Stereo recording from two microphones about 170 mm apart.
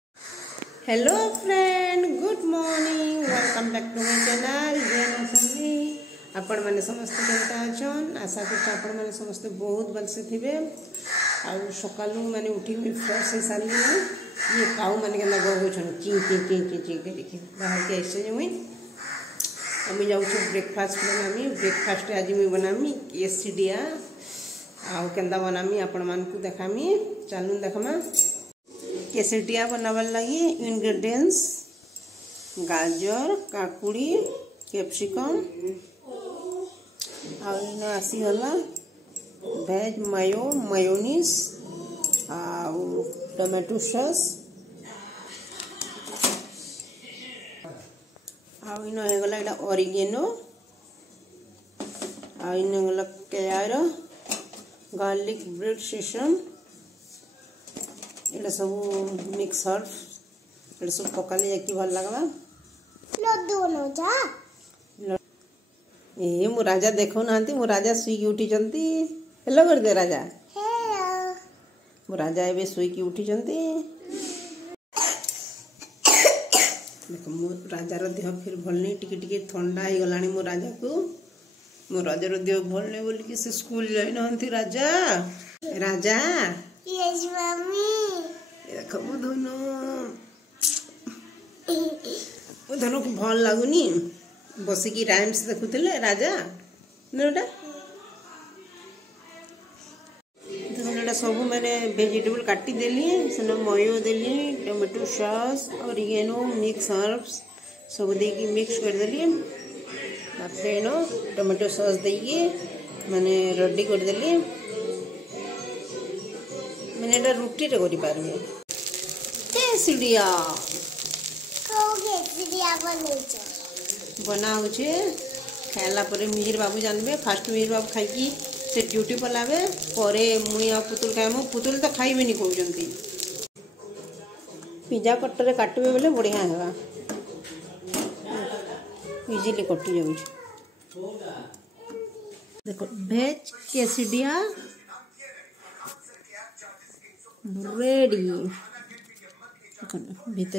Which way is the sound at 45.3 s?
Centre (ahead or behind).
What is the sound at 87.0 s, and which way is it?
Child singing, centre (ahead or behind).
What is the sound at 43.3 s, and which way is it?
Speech, 25° right (ahead or behind).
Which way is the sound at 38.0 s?
20° right (ahead or behind).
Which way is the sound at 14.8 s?
Centre (ahead or behind).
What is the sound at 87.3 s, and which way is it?
Child singing, 20° right (ahead or behind).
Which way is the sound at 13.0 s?
20° left (ahead or behind).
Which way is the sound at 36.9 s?
Centre (ahead or behind).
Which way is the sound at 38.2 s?
Centre (ahead or behind).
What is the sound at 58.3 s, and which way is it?
A woman's voice, centre (ahead or behind).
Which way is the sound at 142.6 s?
Centre (ahead or behind).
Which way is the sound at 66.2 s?
Centre (ahead or behind).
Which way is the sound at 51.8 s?
Centre (ahead or behind).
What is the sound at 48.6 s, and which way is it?
A woman's voice, centre (ahead or behind).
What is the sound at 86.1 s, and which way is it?
A woman's voice, centre (ahead or behind).